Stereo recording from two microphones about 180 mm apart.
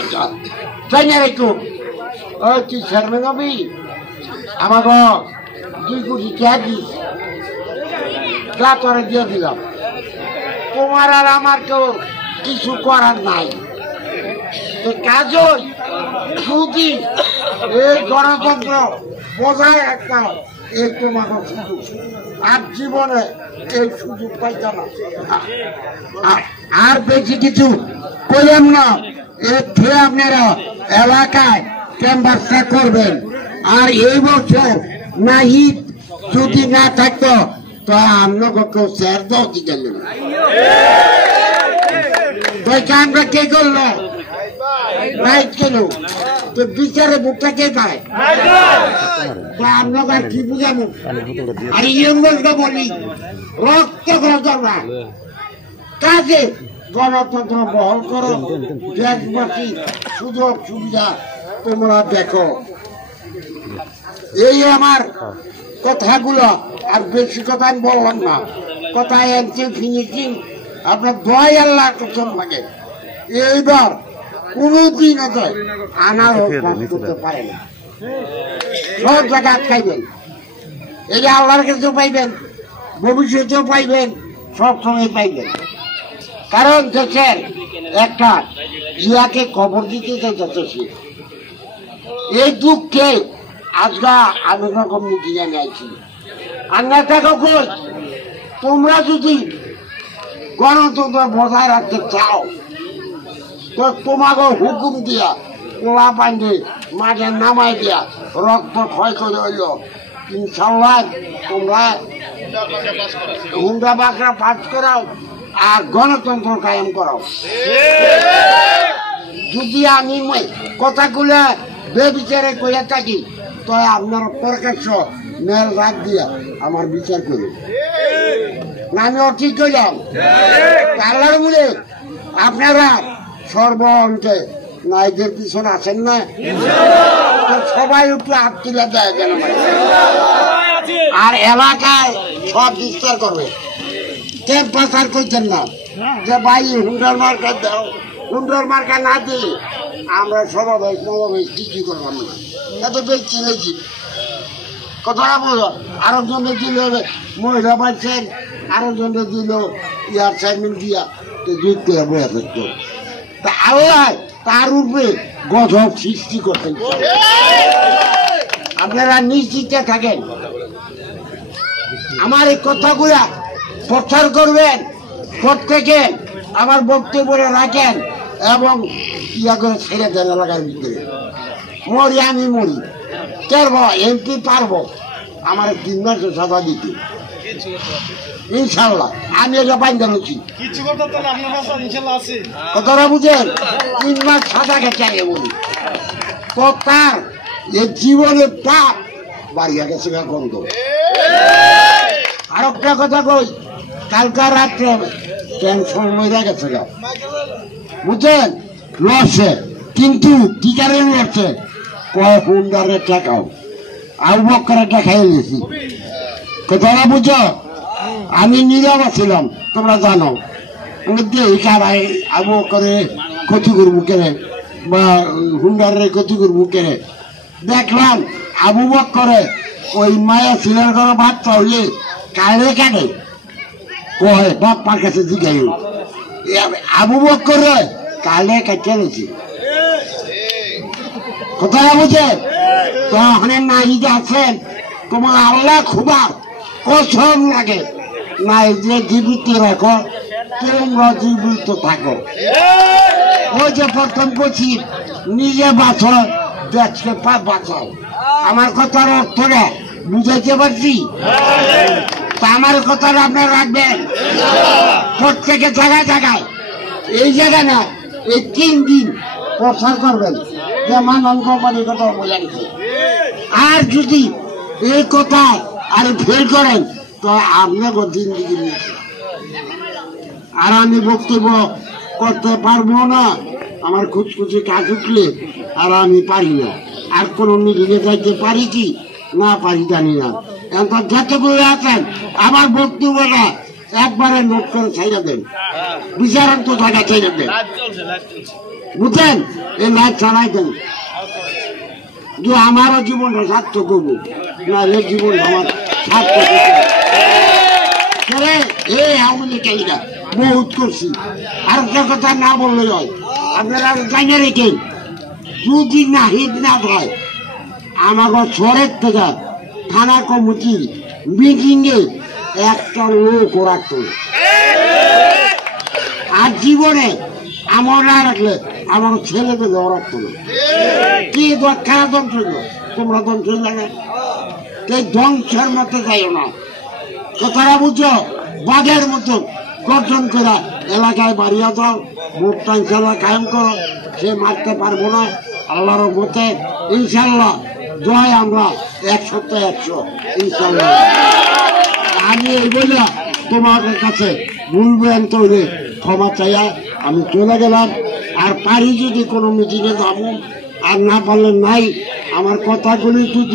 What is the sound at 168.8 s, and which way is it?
A man's voice, 40° left (ahead or behind).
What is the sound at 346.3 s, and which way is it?
A man's voice, 25° left (ahead or behind).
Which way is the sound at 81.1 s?
60° left (ahead or behind).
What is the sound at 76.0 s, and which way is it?
A man's voice, 60° left (ahead or behind).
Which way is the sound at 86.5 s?
25° left (ahead or behind).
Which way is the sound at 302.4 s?
35° left (ahead or behind).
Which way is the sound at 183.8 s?
25° left (ahead or behind).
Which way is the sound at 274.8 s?
30° left (ahead or behind).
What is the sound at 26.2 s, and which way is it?
A man's voice, 60° left (ahead or behind).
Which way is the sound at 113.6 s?
30° left (ahead or behind).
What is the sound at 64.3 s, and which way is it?
Speech, 60° left (ahead or behind).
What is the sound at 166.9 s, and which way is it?
Speech, 30° right (ahead or behind).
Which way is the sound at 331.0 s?
30° left (ahead or behind).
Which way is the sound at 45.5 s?
60° left (ahead or behind).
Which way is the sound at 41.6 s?
65° right (ahead or behind).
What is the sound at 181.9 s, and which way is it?
Speech, 35° left (ahead or behind).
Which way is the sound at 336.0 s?
35° left (ahead or behind).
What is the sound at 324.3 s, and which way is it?
Crowd, 45° right (ahead or behind).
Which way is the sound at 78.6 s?
60° left (ahead or behind).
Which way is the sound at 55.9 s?
45° left (ahead or behind).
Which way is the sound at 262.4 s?
35° left (ahead or behind).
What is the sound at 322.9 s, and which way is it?
Speech, 35° left (ahead or behind).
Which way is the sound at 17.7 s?
30° left (ahead or behind).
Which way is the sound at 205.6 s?
30° left (ahead or behind).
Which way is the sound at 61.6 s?
60° left (ahead or behind).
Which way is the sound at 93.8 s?
30° left (ahead or behind).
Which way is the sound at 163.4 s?
35° left (ahead or behind).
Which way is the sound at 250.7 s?
30° left (ahead or behind).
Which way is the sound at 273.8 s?
40° left (ahead or behind).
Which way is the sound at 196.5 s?
40° left (ahead or behind).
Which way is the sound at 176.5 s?
30° left (ahead or behind).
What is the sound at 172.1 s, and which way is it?
A man's voice, 35° left (ahead or behind).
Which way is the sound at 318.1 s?
30° left (ahead or behind).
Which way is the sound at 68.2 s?
60° left (ahead or behind).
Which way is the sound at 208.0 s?
35° left (ahead or behind).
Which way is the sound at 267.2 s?
30° left (ahead or behind).